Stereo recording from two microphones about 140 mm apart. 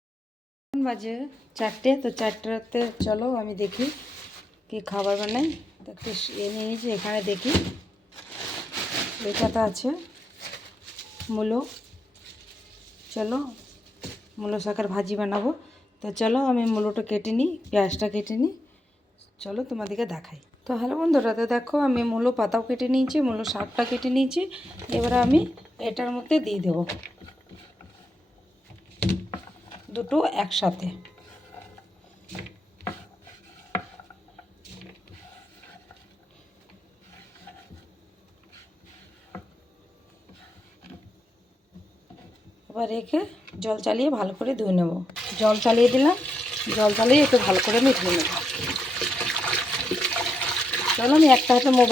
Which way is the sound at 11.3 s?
Centre (ahead or behind).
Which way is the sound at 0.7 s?
Centre (ahead or behind).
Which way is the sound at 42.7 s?
5° left (ahead or behind).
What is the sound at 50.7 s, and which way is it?
Stir, 5° left (ahead or behind).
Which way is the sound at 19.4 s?
Centre (ahead or behind).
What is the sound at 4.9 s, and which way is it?
Speech, centre (ahead or behind).